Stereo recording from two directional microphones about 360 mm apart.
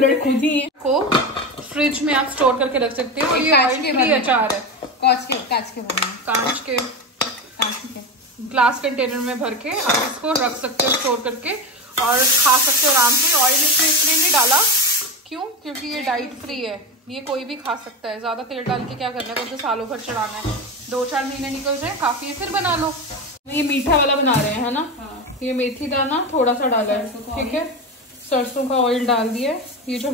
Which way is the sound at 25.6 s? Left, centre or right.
Centre.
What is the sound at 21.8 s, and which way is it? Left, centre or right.
Speech, centre.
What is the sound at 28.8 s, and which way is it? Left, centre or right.
Speech, centre.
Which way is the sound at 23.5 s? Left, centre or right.
Left.